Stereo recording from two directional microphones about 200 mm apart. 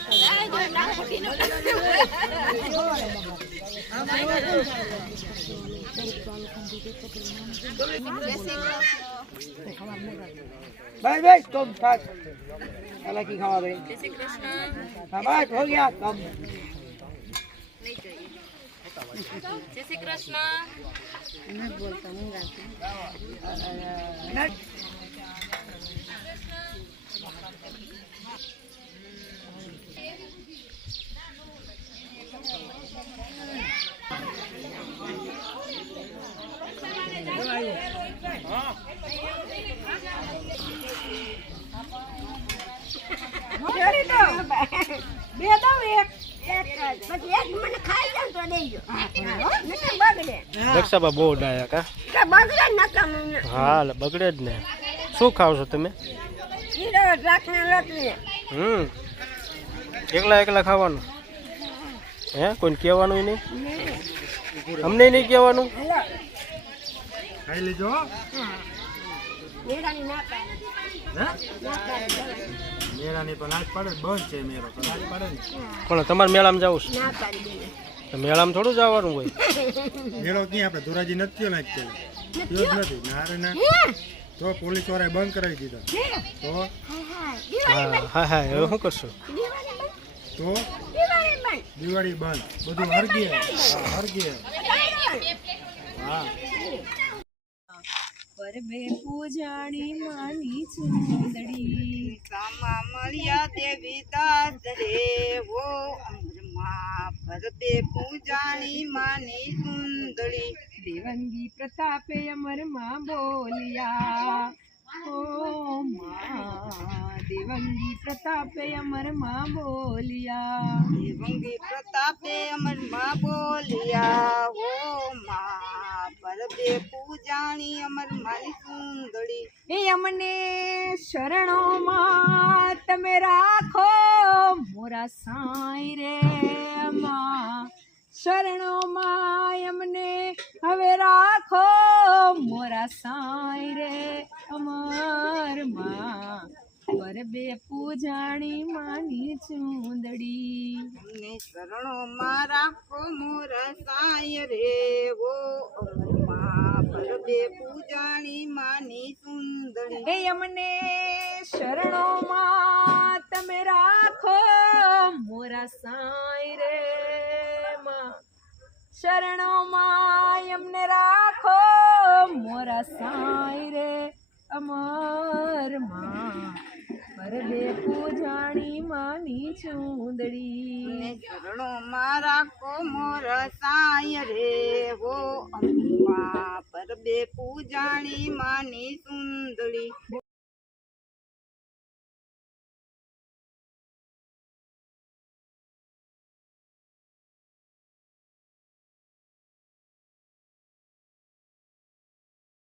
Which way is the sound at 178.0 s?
15° right (ahead or behind).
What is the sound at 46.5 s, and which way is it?
Speech, 10° left (ahead or behind).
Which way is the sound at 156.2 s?
60° left (ahead or behind).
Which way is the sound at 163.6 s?
40° right (ahead or behind).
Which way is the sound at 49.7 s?
10° left (ahead or behind).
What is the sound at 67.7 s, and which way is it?
Speech, 40° left (ahead or behind).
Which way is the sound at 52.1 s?
20° left (ahead or behind).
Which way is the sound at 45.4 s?
30° left (ahead or behind).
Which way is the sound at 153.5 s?
40° left (ahead or behind).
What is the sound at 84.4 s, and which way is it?
Speech, 45° left (ahead or behind).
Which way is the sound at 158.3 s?
40° left (ahead or behind).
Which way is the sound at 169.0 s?
25° right (ahead or behind).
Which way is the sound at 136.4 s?
10° right (ahead or behind).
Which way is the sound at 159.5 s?
20° left (ahead or behind).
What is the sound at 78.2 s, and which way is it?
Speech, 5° left (ahead or behind).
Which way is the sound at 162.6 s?
30° right (ahead or behind).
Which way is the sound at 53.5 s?
10° left (ahead or behind).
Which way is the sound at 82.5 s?
25° left (ahead or behind).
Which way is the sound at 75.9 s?
10° left (ahead or behind).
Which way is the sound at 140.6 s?
15° right (ahead or behind).